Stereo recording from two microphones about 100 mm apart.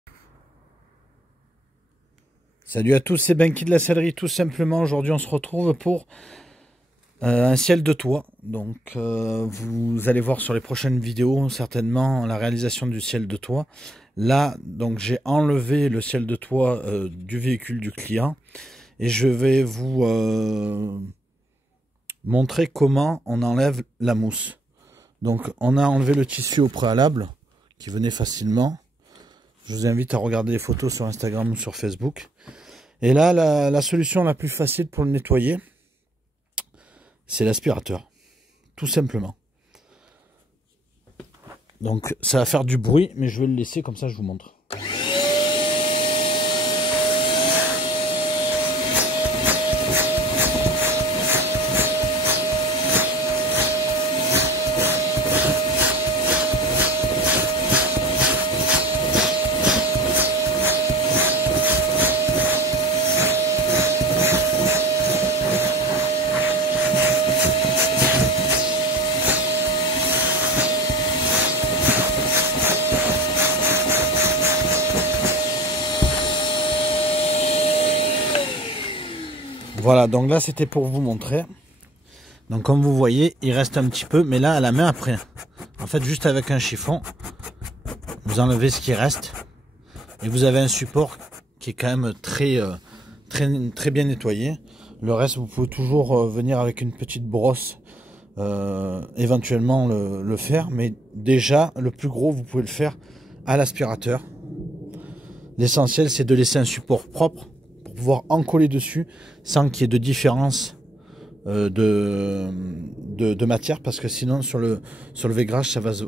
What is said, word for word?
Salut à tous, c'est Benki de la sellerie tout simplement. Aujourd'hui on se retrouve pour euh, un ciel de toit. Donc euh, vous allez voir sur les prochaines vidéos certainement la réalisation du ciel de toit. Là donc j'ai enlevé le ciel de toit euh, du véhicule du client et je vais vous euh, montrer comment on enlève la mousse. Donc on a enlevé le tissu au préalable qui venait facilement. Je vous invite à regarder les photos sur Instagram ou sur Facebook. Et là, la, la solution la plus facile pour le nettoyer, c'est l'aspirateur. Tout simplement. Donc ça va faire du bruit, mais je vais le laisser comme ça, je vous montre. Voilà, donc là c'était pour vous montrer. Donc comme vous voyez, il reste un petit peu, mais là à la main après. En fait, juste avec un chiffon, vous enlevez ce qui reste. Et vous avez un support qui est quand même très, euh, très, très bien nettoyé. Le reste, vous pouvez toujours euh, venir avec une petite brosse, euh, éventuellement le, le faire. Mais déjà, le plus gros, vous pouvez le faire à l'aspirateur. L'essentiel, c'est de laisser un support propre pour pouvoir en coller dessus sans qu'il y ait de différence euh, de, de, de matière, parce que sinon sur le, sur le vaigrage ça va,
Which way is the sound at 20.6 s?
25° right (ahead or behind).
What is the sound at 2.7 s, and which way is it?
Speech, 20° left (ahead or behind).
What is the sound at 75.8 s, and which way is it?
Vacuum cleaner, 45° left (ahead or behind).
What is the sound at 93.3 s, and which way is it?
Speech, centre (ahead or behind).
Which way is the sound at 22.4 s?
Centre (ahead or behind).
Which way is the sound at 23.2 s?
5° left (ahead or behind).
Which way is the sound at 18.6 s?
5° left (ahead or behind).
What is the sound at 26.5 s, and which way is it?
Speech, 50° right (ahead or behind).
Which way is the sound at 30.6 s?
30° right (ahead or behind).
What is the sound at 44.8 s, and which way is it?
Vacuum cleaner, 50° left (ahead or behind).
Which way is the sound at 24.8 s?
30° right (ahead or behind).